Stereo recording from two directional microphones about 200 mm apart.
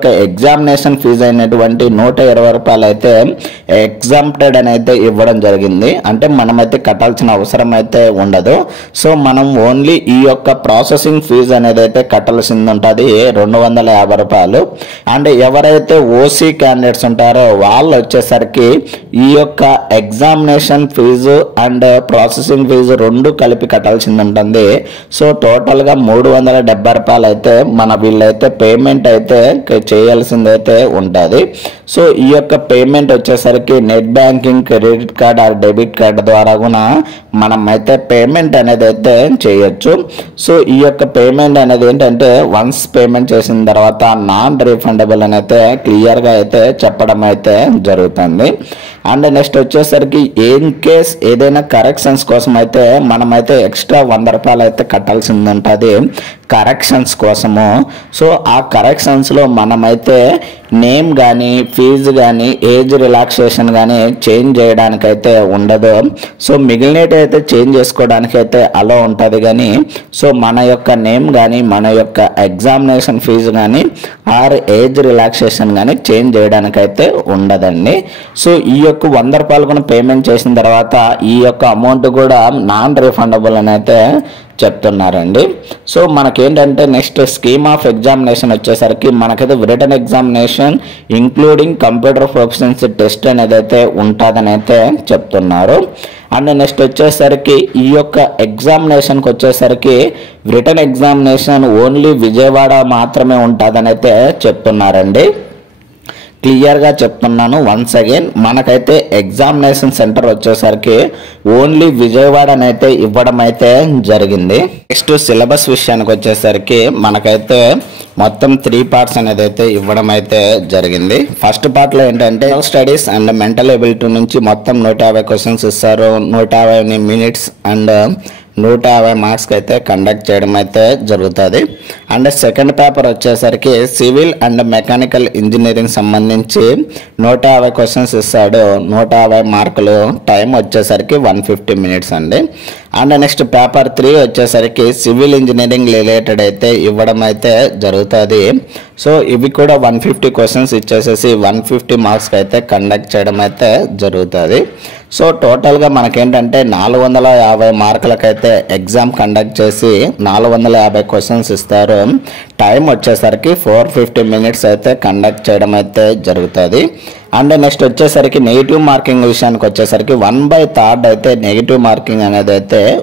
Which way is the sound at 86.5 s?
30° right (ahead or behind).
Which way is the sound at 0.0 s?
30° right (ahead or behind).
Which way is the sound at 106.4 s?
30° right (ahead or behind).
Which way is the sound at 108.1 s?
30° right (ahead or behind).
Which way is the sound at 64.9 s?
30° right (ahead or behind).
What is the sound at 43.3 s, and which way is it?
A man's voice, 25° right (ahead or behind).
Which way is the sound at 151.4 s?
30° right (ahead or behind).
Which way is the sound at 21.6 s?
30° right (ahead or behind).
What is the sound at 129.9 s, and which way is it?
Speech, 30° right (ahead or behind).